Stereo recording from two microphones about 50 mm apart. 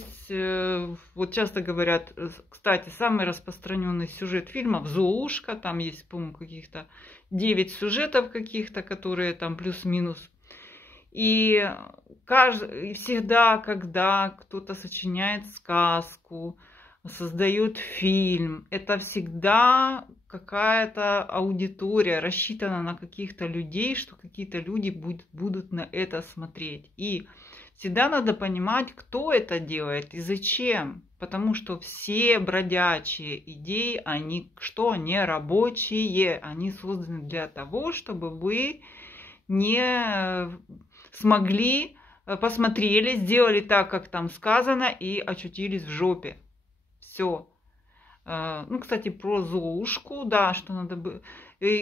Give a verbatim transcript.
вот часто говорят, кстати, самый распространенный сюжет фильмов «Золушка», там есть, по-моему, каких-то девять сюжетов каких-то, которые там плюс-минус. И каждый, всегда, когда кто-то сочиняет сказку, создает фильм, это всегда какая-то аудитория рассчитана на каких-то людей, что какие-то люди будут, будут на это смотреть. И всегда надо понимать, кто это делает и зачем. Потому что все бродячие идеи, они что? Не рабочие. Они созданы для того, чтобы вы не смогли, посмотрели, сделали так, как там сказано, и очутились в жопе. Все. Ну, кстати, про Золушку, да, что надо бы...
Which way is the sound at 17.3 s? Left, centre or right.
Left.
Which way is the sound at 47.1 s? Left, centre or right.
Left.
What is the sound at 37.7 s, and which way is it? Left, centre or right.
A woman's voice, left.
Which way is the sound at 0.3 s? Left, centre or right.
Left.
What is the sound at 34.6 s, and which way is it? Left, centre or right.
A woman's voice, left.